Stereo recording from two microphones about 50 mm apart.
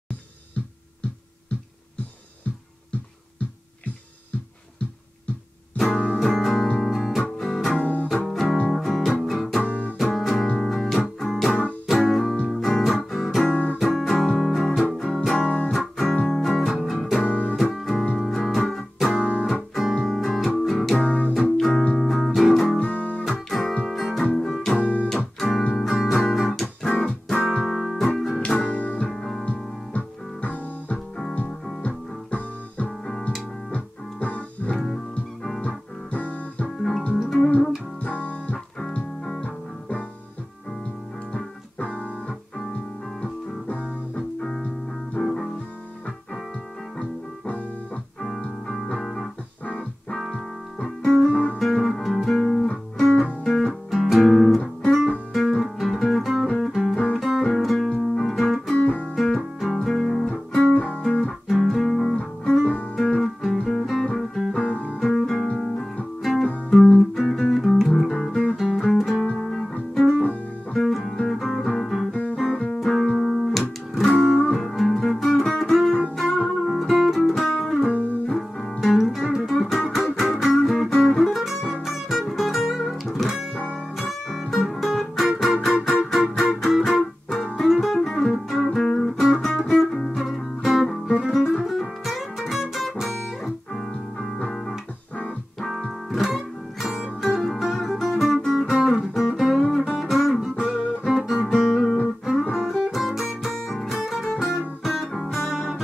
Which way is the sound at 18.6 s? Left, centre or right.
Centre.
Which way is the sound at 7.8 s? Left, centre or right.
Left.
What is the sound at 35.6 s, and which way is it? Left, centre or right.
Music, left.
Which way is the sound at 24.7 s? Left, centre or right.
Left.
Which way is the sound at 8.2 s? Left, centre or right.
Centre.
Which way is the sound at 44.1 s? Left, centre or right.
Centre.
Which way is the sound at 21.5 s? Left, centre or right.
Centre.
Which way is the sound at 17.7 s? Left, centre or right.
Centre.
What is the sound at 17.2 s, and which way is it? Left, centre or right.
Music, left.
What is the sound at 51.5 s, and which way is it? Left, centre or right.
Guitar, centre.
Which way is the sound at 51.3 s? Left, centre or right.
Centre.